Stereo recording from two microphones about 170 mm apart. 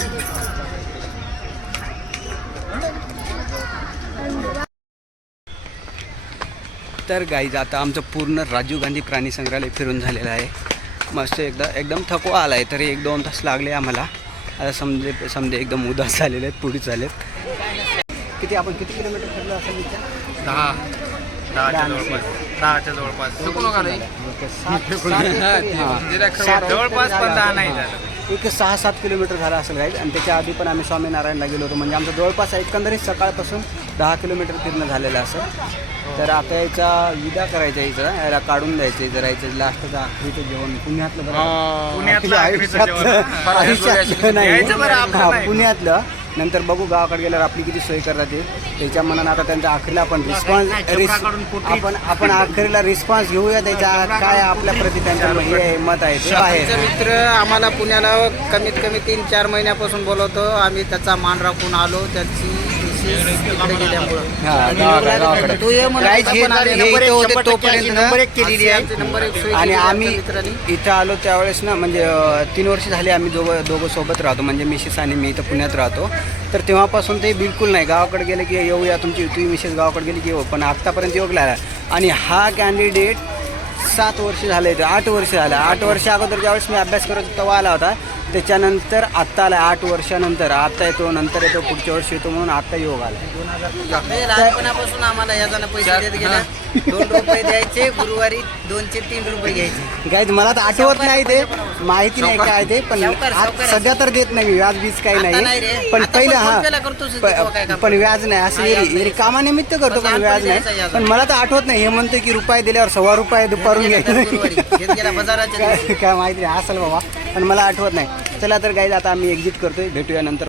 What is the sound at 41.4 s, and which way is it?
Speech, 30° left (ahead or behind).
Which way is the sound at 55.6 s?
15° right (ahead or behind).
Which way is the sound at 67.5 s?
25° left (ahead or behind).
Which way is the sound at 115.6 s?
20° right (ahead or behind).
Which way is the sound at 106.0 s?
20° right (ahead or behind).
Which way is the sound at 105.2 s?
Centre (ahead or behind).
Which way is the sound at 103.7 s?
25° right (ahead or behind).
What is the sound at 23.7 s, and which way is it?
Speech, 30° left (ahead or behind).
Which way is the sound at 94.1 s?
5° right (ahead or behind).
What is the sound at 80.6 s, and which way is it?
Speech, 10° right (ahead or behind).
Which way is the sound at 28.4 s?
25° right (ahead or behind).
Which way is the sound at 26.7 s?
10° left (ahead or behind).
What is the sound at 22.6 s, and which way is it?
Speech, 10° left (ahead or behind).